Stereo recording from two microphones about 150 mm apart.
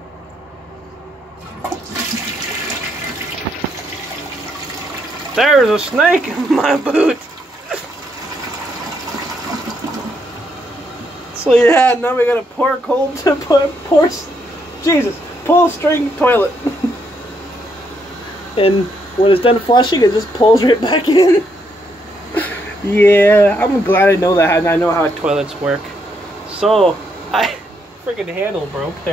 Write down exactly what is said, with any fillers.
There's a snake in my boot. So yeah, now we got a pour cold to put pour. Jesus, pull string toilet. And when it's done flushing, it just pulls right back in. Yeah, I'm glad I know that and I know how toilets work. So I freaking handle broke there.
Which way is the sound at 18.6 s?
40° left (ahead or behind).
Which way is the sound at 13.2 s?
25° left (ahead or behind).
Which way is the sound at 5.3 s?
Centre (ahead or behind).